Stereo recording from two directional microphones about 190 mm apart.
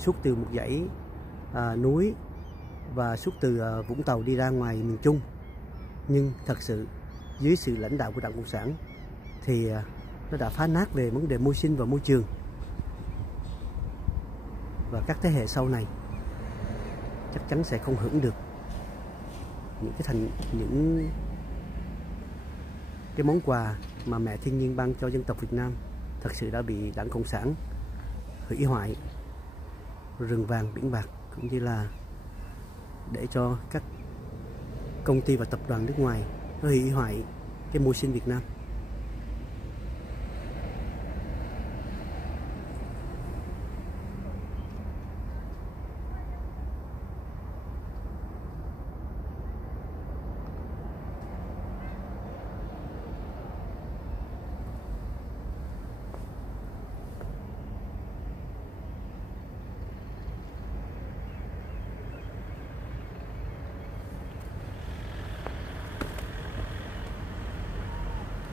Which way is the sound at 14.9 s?
15° left (ahead or behind).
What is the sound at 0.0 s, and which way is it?
Speech, 15° left (ahead or behind).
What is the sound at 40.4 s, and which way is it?
Wind noise, 50° left (ahead or behind).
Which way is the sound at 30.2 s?
15° left (ahead or behind).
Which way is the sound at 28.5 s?
15° left (ahead or behind).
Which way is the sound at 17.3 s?
15° left (ahead or behind).